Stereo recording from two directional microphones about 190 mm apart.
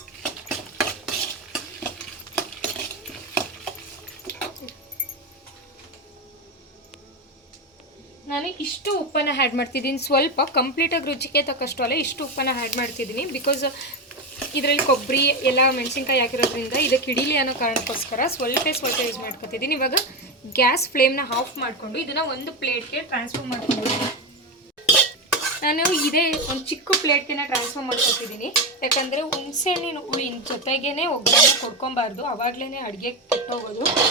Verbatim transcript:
ನಾನು ಇಷ್ಟು ಉಪ್ಪನ್ನು ಆ್ಯಡ್ ಮಾಡ್ತಿದ್ದೀನಿ. ಸ್ವಲ್ಪ ಕಂಪ್ಲೀಟಾಗಿ ರುಚಿಗೆ ತಕ್ಕಷ್ಟು ಅಲ್ಲ, ಇಷ್ಟು ಉಪ್ಪನ್ನು ಆ್ಯಡ್ ಮಾಡ್ತಿದ್ದೀನಿ. ಬಿಕಾಸ್ ಇದರಲ್ಲಿ ಕೊಬ್ಬರಿ ಎಲ್ಲ ಮೆಣಸಿನ್ಕಾಯಿ ಹಾಕಿರೋದ್ರಿಂದ ಇದಕ್ಕೆ ಹಿಡೀಲಿ ಅನ್ನೋ ಕಾರಣಕ್ಕೋಸ್ಕರ ಸ್ವಲ್ಪ ಸ್ವಲ್ಪ ಯೂಸ್ ಮಾಡ್ಕೊತಿದ್ದೀನಿ. ಇವಾಗ ಗ್ಯಾಸ್ ಫ್ಲೇಮ್ನ ಆಫ್ ಮಾಡಿಕೊಂಡು ಇದನ್ನು ಒಂದು ಪ್ಲೇಟ್ಗೆ ಟ್ರಾನ್ಸ್ಫರ್ ಮಾಡ್ಕೊಂಡು ನಾನು ಇದೇ ಒಂದು ಚಿಕ್ಕ ಪ್ಲೇಟ್ಗೆ ಟ್ರಾನ್ಸ್ಫರ್ ಮಾಡ್ಕೊತಿದ್ದೀನಿ. ಯಾಕಂದರೆ ಹುಣಸೆ ಹಣ್ಣಿನ ಹುಳಿ ಜೊತೆಗೇ ಒಗ್ಗರಣೆ ಕೊಡ್ಕೊಬಾರ್ದು, ಆವಾಗಲೇ ಅಡುಗೆ ಕೆಟ್ಟೋಗೋದು.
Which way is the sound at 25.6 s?
50° left (ahead or behind).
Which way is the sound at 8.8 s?
60° left (ahead or behind).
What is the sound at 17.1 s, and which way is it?
Dishes, 60° left (ahead or behind).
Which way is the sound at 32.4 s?
45° left (ahead or behind).